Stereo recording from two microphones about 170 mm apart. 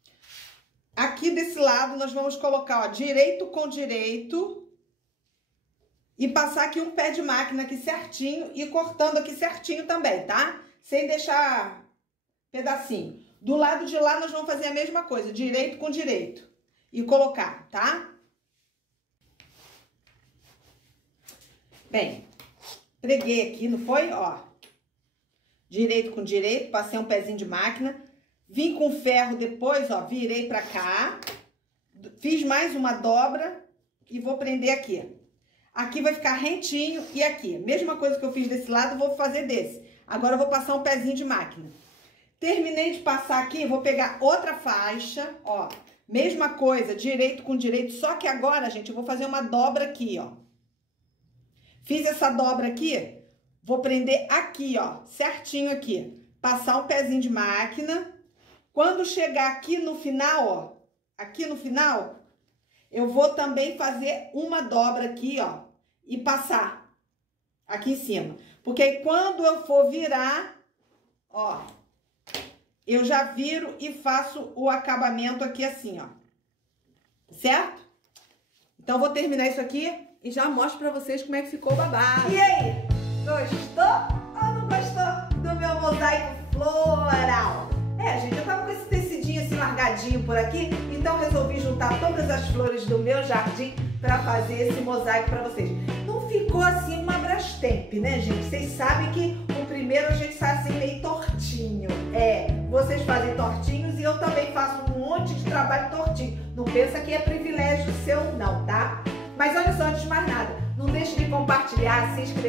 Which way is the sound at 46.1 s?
55° left (ahead or behind).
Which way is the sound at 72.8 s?
55° left (ahead or behind).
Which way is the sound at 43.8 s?
55° left (ahead or behind).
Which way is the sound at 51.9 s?
50° left (ahead or behind).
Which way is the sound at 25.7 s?
45° left (ahead or behind).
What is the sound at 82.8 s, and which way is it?
Music, centre (ahead or behind).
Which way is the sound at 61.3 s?
50° left (ahead or behind).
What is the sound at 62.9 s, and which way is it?
Speech, 50° left (ahead or behind).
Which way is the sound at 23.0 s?
50° left (ahead or behind).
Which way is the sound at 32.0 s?
50° left (ahead or behind).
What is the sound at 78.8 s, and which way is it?
Speech, 60° left (ahead or behind).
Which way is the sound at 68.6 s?
50° left (ahead or behind).